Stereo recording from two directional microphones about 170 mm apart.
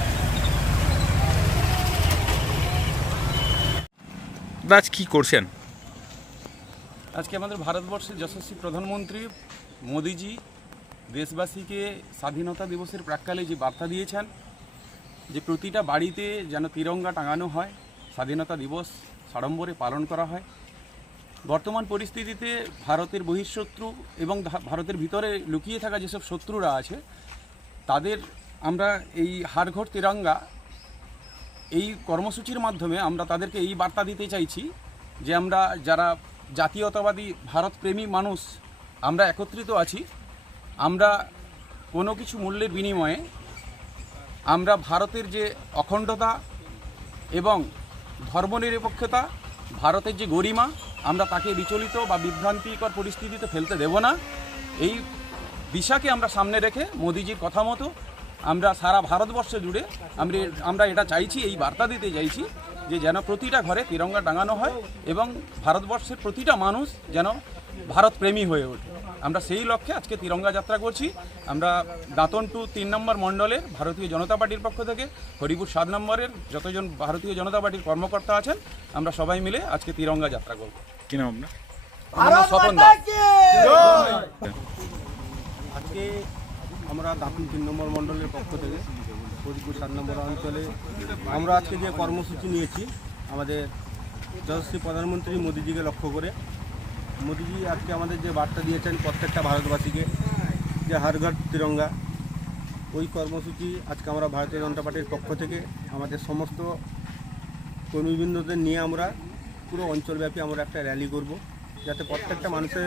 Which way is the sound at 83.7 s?
15° right (ahead or behind).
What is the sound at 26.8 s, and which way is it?
Speech, 30° right (ahead or behind).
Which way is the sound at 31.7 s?
Centre (ahead or behind).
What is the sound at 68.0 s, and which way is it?
A man's voice, 35° right (ahead or behind).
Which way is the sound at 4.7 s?
Centre (ahead or behind).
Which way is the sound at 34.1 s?
30° right (ahead or behind).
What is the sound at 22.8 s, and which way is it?
Speech, 5° right (ahead or behind).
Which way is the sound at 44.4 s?
Centre (ahead or behind).